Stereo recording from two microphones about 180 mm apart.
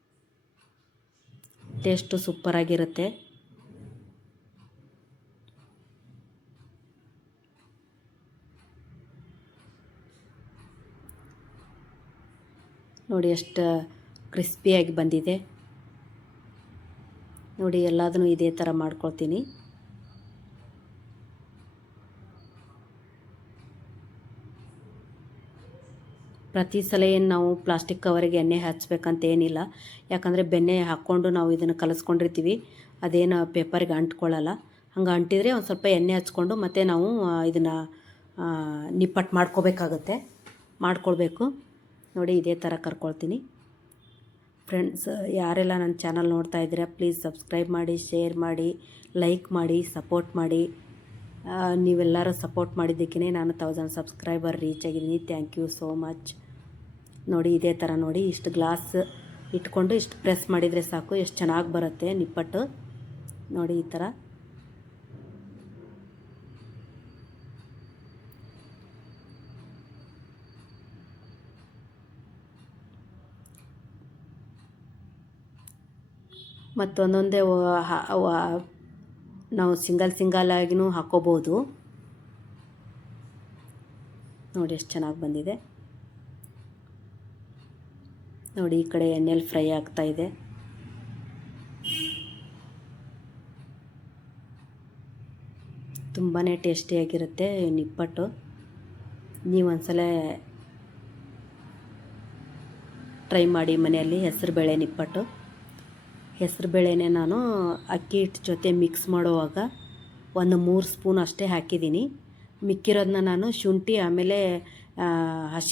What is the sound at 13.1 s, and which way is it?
A woman's voice, 5° left (ahead or behind).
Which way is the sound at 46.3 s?
10° left (ahead or behind).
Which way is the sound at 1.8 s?
5° left (ahead or behind).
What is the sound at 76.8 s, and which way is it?
A woman's voice, 10° left (ahead or behind).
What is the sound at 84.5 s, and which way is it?
A woman's voice, 10° left (ahead or behind).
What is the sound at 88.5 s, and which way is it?
A woman's voice, 10° left (ahead or behind).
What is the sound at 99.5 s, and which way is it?
A woman's voice, 5° left (ahead or behind).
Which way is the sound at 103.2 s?
5° left (ahead or behind).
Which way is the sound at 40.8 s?
5° left (ahead or behind).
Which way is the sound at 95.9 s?
5° left (ahead or behind).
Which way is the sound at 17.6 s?
Centre (ahead or behind).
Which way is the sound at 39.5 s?
15° left (ahead or behind).